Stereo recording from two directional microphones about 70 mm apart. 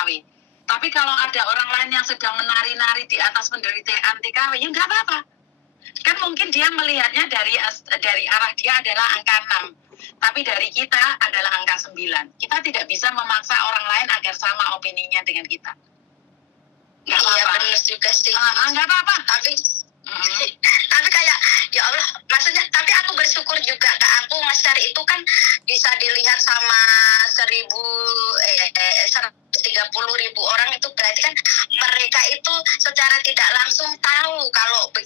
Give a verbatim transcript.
Tapi kalau ada orang lain yang sedang menari-nari di atas penderitaan T K W, ya nggak apa-apa. Kan mungkin dia melihatnya dari dari arah dia adalah angka enam. Tapi dari kita adalah angka sembilan. Kita tidak bisa memaksa orang lain agar sama opininya dengan kita. Nggak apa-apa. Iya, benar juga sih. Uh, nggak apa-apa. Tapi, mm-hmm. tapi kayak, ya Allah, maksudnya, tapi aku bersyukur juga, Kak. Aku nge-share itu kan bisa dilihat sama seribu, eh, eh, seratus tiga puluh ribu orang, itu berarti kan mereka itu secara tidak langsung tahu kalau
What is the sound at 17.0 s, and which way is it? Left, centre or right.
A woman's voice, left.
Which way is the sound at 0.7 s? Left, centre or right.
Left.